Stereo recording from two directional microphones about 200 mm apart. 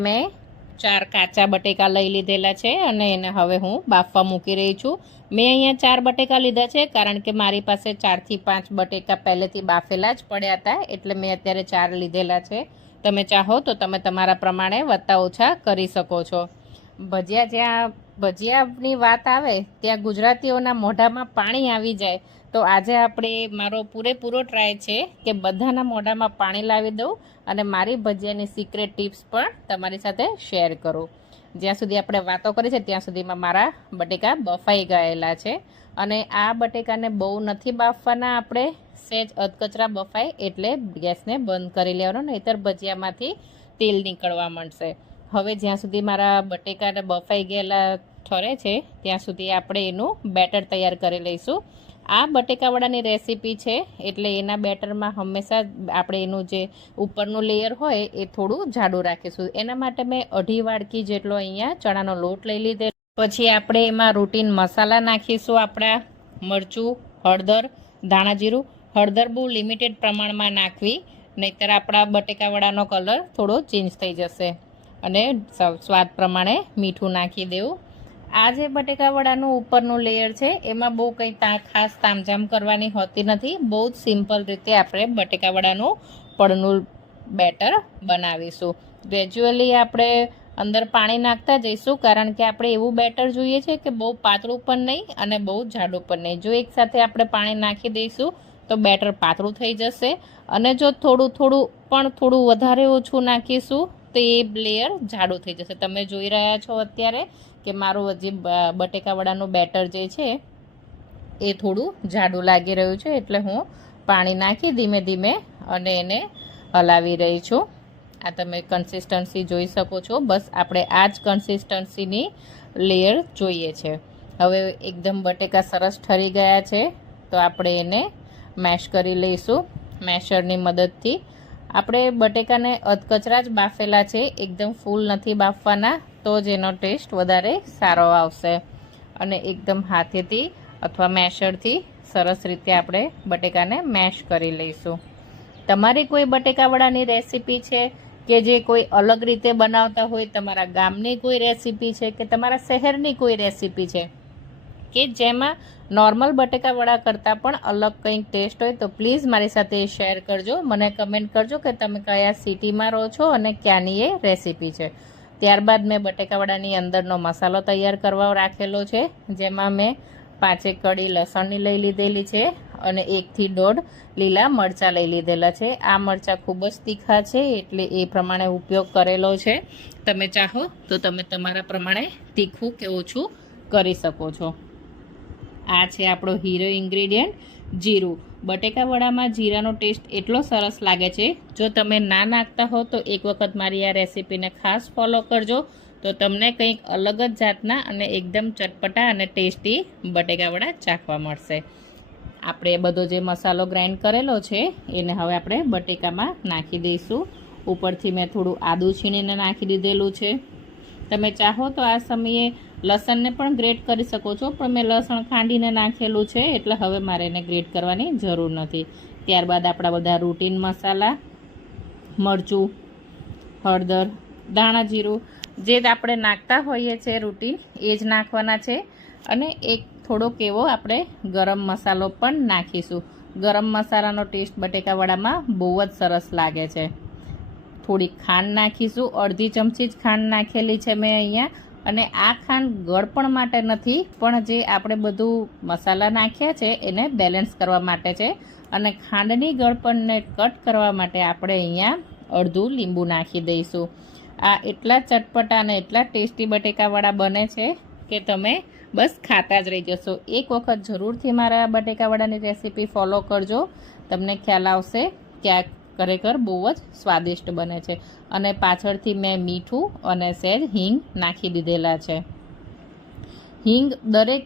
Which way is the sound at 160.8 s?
10° left (ahead or behind).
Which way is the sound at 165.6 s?
25° left (ahead or behind).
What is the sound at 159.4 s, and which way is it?
A woman's voice, 15° left (ahead or behind).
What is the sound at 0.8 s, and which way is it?
A woman's voice, 30° left (ahead or behind).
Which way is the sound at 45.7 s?
25° left (ahead or behind).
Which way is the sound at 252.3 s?
35° left (ahead or behind).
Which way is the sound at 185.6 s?
25° left (ahead or behind).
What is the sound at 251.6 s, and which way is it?
A woman's voice, 20° left (ahead or behind).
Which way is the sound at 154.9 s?
35° left (ahead or behind).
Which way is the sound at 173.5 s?
30° left (ahead or behind).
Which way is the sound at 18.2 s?
30° left (ahead or behind).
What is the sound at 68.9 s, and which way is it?
A woman's voice, 35° left (ahead or behind).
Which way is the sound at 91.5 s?
30° left (ahead or behind).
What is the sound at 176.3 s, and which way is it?
Speech, 40° left (ahead or behind).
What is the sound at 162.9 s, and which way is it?
A woman's voice, 25° left (ahead or behind).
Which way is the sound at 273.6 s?
20° left (ahead or behind).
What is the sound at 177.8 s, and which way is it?
Speech, 40° left (ahead or behind).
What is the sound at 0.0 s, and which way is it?
Speech, 20° left (ahead or behind).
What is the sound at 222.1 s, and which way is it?
A woman's voice, 15° left (ahead or behind).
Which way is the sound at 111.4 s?
25° left (ahead or behind).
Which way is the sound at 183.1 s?
25° left (ahead or behind).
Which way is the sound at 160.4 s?
25° left (ahead or behind).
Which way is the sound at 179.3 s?
40° left (ahead or behind).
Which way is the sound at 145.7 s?
20° left (ahead or behind).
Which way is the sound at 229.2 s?
20° left (ahead or behind).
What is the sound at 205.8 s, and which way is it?
A woman's voice, 15° left (ahead or behind).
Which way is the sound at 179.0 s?
20° left (ahead or behind).